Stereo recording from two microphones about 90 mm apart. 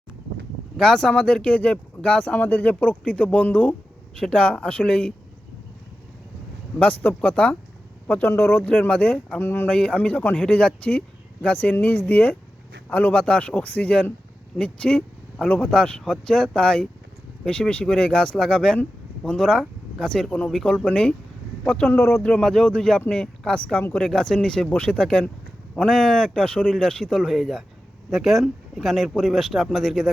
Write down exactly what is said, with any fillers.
গাছ আমাদেরকে যে গাছ আমাদের যে প্রকৃত বন্ধু সেটা আসলেই বাস্তব কথা। প্রচণ্ড রৌদ্রের মাঝে আমি যখন হেঁটে যাচ্ছি গাছের নিচ দিয়ে আলো বাতাস অক্সিজেন নিচ্ছি, আলো বাতাস হচ্ছে, তাই বেশি বেশি করে গাছ লাগাবেন বন্ধুরা, গাছের কোনো বিকল্প নেই। প্রচণ্ড রৌদ্রের মাঝেও যদি আপনি কাজ কাম করে গাছের নিচে বসে থাকেন অনেকটা শরীরটা শীতল হয়ে যায়। দেখেন এখানের পরিবেশটা আপনাদেরকে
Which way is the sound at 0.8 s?
5° left (ahead or behind).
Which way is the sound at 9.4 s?
25° left (ahead or behind).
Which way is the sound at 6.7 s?
15° left (ahead or behind).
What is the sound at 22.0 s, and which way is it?
Speech, 30° left (ahead or behind).